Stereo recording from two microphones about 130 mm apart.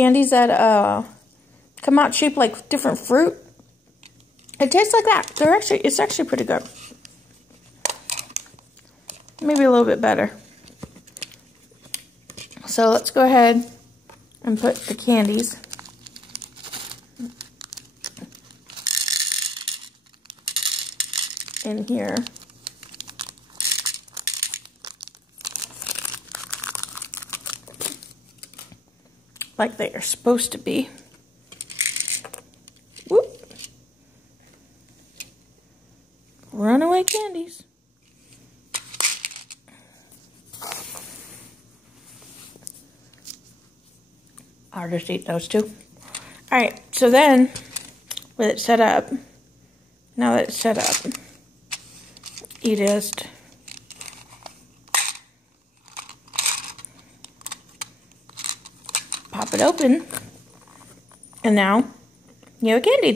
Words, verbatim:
candies that uh, come out shaped like different fruit. It tastes like that. They're actually, it's actually pretty good. Maybe a little bit better. So let's go ahead and put the candies. In here. Like they are supposed to be. Whoop. Runaway candies. I'll just eat those two. Alright, so then, with it set up, now that it's set up, you just pop it open, and now you have a candy.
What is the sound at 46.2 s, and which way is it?
Speech, 10° right (ahead or behind).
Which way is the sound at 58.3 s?
45° right (ahead or behind).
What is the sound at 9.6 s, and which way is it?
Speech, 5° left (ahead or behind).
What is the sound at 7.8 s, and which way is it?
Camera, 60° right (ahead or behind).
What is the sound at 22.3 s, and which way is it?
Crumpling, 40° right (ahead or behind).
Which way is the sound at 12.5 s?
5° left (ahead or behind).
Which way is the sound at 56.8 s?
45° right (ahead or behind).